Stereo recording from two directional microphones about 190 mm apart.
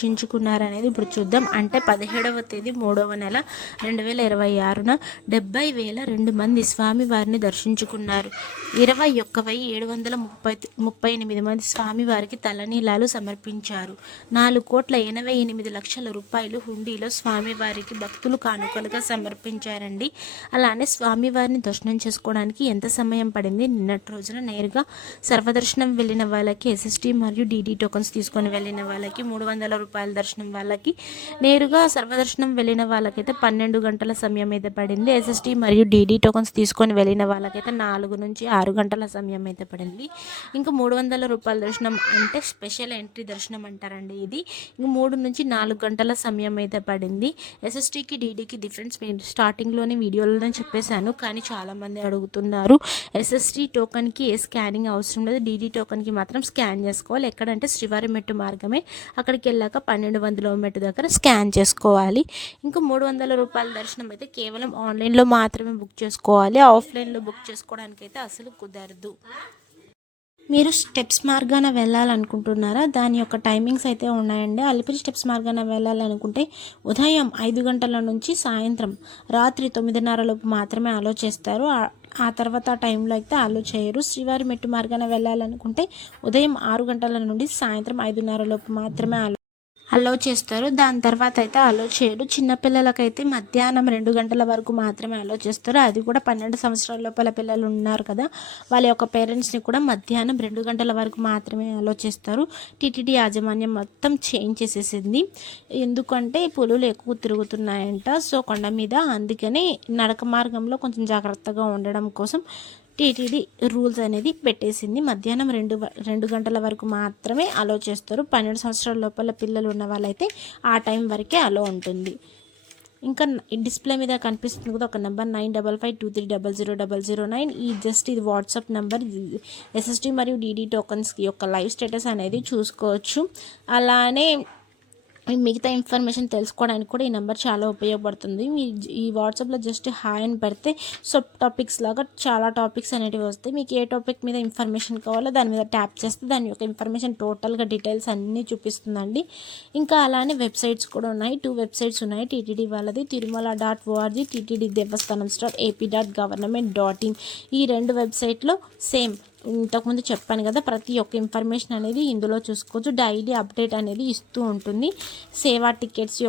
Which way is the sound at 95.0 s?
45° left (ahead or behind).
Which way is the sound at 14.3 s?
55° left (ahead or behind).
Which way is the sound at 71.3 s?
40° left (ahead or behind).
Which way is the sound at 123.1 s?
35° left (ahead or behind).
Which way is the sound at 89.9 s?
55° left (ahead or behind).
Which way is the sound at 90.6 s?
45° left (ahead or behind).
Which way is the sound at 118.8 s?
35° left (ahead or behind).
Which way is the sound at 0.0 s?
45° left (ahead or behind).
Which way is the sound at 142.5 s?
30° left (ahead or behind).